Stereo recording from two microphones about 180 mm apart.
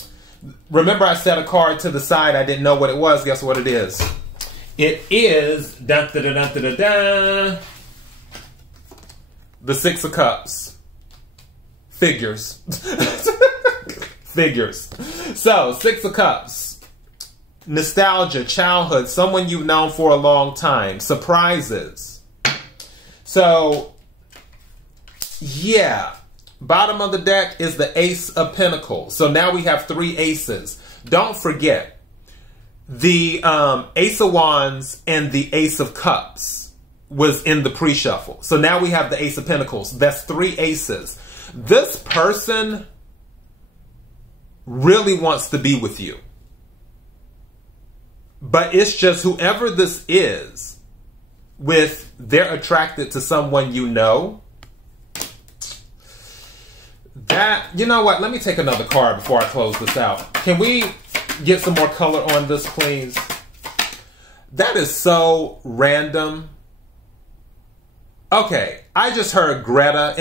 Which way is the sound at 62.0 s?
25° left (ahead or behind).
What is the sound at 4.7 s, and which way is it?
Speech, 40° left (ahead or behind).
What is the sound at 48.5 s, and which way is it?
A man's voice, 10° left (ahead or behind).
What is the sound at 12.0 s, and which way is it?
Speech, 15° left (ahead or behind).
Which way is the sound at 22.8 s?
20° left (ahead or behind).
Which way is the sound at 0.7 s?
25° left (ahead or behind).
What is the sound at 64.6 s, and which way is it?
Speech, 20° left (ahead or behind).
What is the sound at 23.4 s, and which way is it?
Speech, 25° left (ahead or behind).